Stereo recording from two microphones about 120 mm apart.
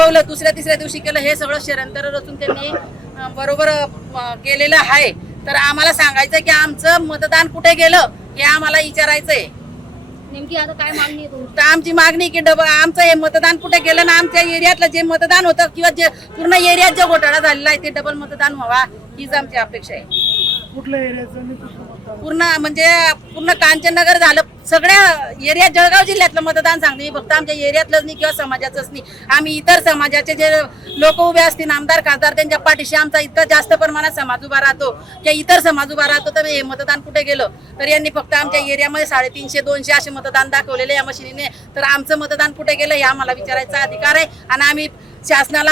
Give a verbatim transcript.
दुसऱ्या तिसऱ्या दिवशी केलं हे सगळं षडयंत्र रचून त्यांनी बरोबर केलेलं आहे। तर आम्हाला सांगायचं की आमचं मतदान कुठे गेलं हे आम्हाला विचारायचंय। नेमकी आता काय मागणी आहे तुमची? आमची मागणी की डबल आमचं हे मतदान कुठे गेलं ना, आमच्या एरियातलं जे मतदान होतं किंवा जे पूर्ण एरियात जो घोटाळा झालेला आहे ते डबल मतदान व्हावा हीच आमची अपेक्षा आहे। कुठल्या एरियाचं? पूर्ण म्हणजे पूर्ण कांचननगर झालं, सगळ्या एरिया जळगाव जिल्ह्यातलं मतदान सांगते, फक्त आमच्या एरियातलंच नाही किंवा समाजाचंच नाही। आम्ही इतर समाजाचे जे लोक उभे असतील आमदार खासदार त्यांच्या पाठीशी आमचा इतका जास्त प्रमाणात समाज उभा राहतो किंवा इतर समाज उभा राहतो। तर हे मतदान कुठे गेलं तर यांनी फक्त आमच्या एरियामध्ये साडेतीनशे दोनशे असे मतदान दाखवलेले या मशिनीने। तर आमचं मतदान कुठे गेलं हे आम्हाला विचारायचा अधिकार आहे आणि आम्ही शासनाला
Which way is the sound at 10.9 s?
Centre (ahead or behind).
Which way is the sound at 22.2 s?
Centre (ahead or behind).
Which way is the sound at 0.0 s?
Centre (ahead or behind).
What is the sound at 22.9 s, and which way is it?
A man's voice, centre (ahead or behind).